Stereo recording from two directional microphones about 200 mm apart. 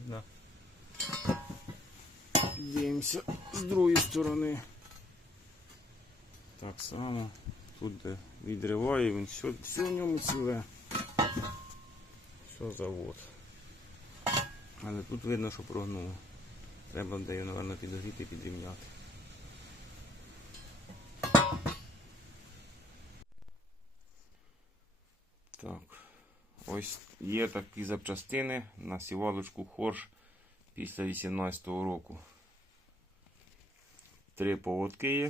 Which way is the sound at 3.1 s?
Centre (ahead or behind).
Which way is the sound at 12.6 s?
5° left (ahead or behind).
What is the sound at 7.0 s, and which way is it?
Speech, 25° left (ahead or behind).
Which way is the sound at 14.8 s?
10° left (ahead or behind).